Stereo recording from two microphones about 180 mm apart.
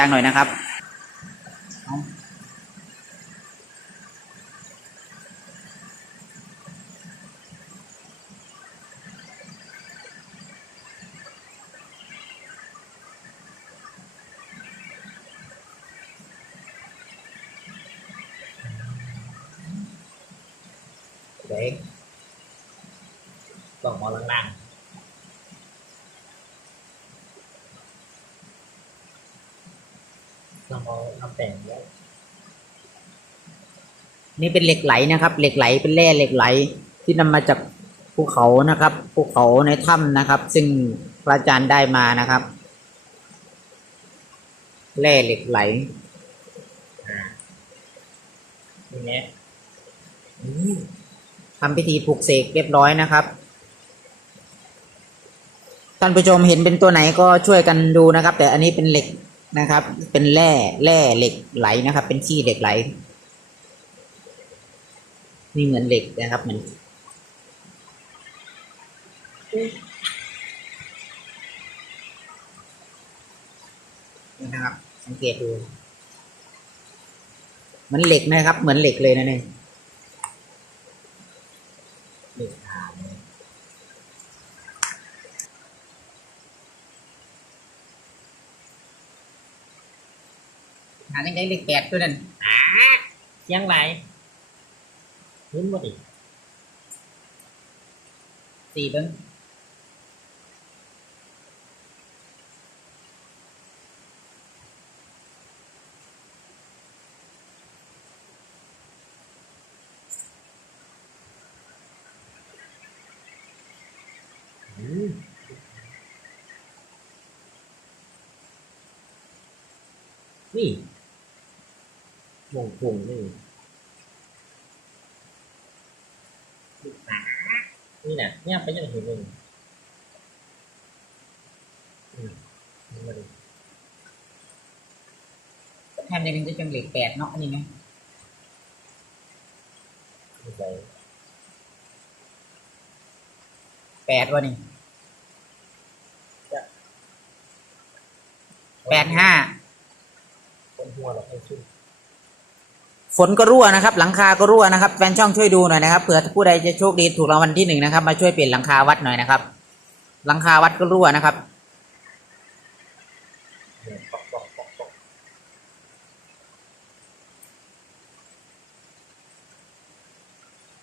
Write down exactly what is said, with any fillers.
งหน่อยนะครับเด็กต้องมองล่างๆเราเอาน้ำแต่งแล้วนี่เป็นเหล็กไหลนะครับเหล็กไหลเป็นแร่เหล็กไหลที่นำมาจากภูเขานะครับภูเขาในถ้ำนะครับซึ่งพระอาจารย์ได้มานะครับแร่เหล็กไหลอ่าทีนี้ทำพิธีปลุกเสกเรียบร้อยนะครับท่านผู้ชมเห็นเป็นตัวไหนก็ช่วยกันดูนะครับแต่อันนี้เป็นเหล็กนะครับเป็นแร่แร่เหล็กไหลนะครับเป็นขี้เหล็กไหลนี่เหมือนเหล็กนะครับมันนี่นะครับสังเกตดูเหมือนเหล็กนะครับเหมือนเหล็กเลยนะเนี่ยหาได้เลขแปดตัวนั้นอ่าเสียงไหลเห็นหมดอีกสี่เบิ้งนี่มงคลนี่นี่นะเนี่ยไปยังเห็นเลยแทนในนึงจะเป็นเหล็กแปดเนาะอันนี้ไหมแปดวะนี่แปดห้าฝนก็รั่วนะครับหลังคาก็รั่วนะครับแฟนช่องช่วยดูหน่อยนะครับเผื่อผู้ใดจะโชคดีถูกรางวัลที่หนึ่งนะครับมาช่วยเปลี่ยนหลังคาวัดหน่อยนะครับหลังคาวัดก็รั่วนะครับ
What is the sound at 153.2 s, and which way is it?
A man's voice, 10° right (ahead or behind).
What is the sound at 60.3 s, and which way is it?
Speech, 25° right (ahead or behind).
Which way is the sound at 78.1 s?
20° right (ahead or behind).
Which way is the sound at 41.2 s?
5° right (ahead or behind).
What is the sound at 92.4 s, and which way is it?
Sheep, 40° right (ahead or behind).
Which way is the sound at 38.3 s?
5° left (ahead or behind).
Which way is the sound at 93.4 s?
40° right (ahead or behind).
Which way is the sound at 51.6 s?
10° right (ahead or behind).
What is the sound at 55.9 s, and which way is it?
Speech, 25° right (ahead or behind).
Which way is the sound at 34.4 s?
Centre (ahead or behind).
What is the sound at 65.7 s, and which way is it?
Speech, 5° right (ahead or behind).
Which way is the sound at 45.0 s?
10° right (ahead or behind).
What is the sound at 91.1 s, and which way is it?
A woman's voice, centre (ahead or behind).